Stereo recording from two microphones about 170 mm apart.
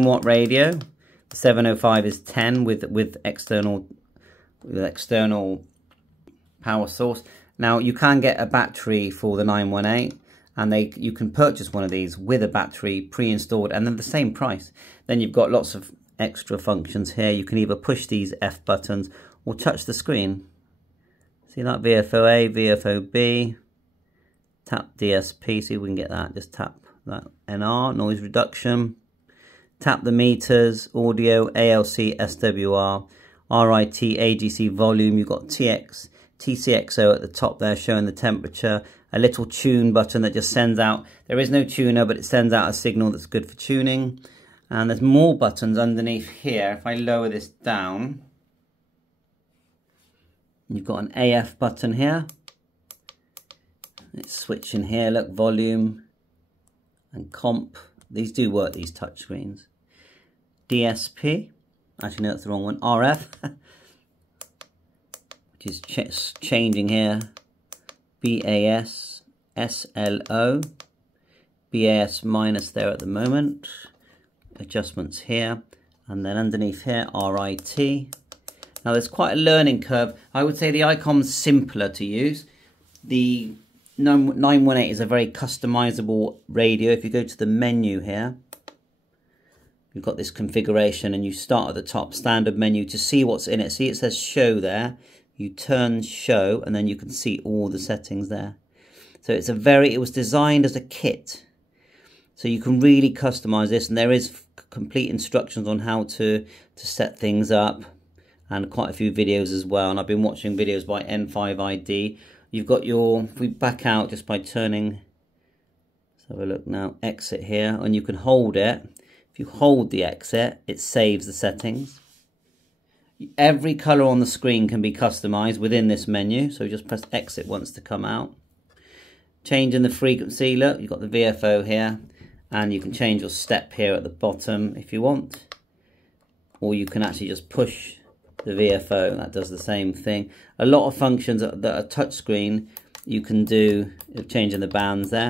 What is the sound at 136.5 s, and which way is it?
Speech, 10° right (ahead or behind).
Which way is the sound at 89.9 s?
Centre (ahead or behind).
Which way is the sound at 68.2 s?
5° right (ahead or behind).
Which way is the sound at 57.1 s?
20° right (ahead or behind).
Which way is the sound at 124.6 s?
5° right (ahead or behind).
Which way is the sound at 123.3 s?
5° right (ahead or behind).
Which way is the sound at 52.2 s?
35° right (ahead or behind).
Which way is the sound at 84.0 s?
10° right (ahead or behind).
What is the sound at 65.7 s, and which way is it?
Speech, 10° right (ahead or behind).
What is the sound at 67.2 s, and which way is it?
Computer keyboard, 30° right (ahead or behind).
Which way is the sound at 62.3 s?
15° right (ahead or behind).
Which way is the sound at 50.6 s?
10° right (ahead or behind).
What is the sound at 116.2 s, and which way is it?
Speech, centre (ahead or behind).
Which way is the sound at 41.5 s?
10° right (ahead or behind).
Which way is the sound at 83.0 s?
5° left (ahead or behind).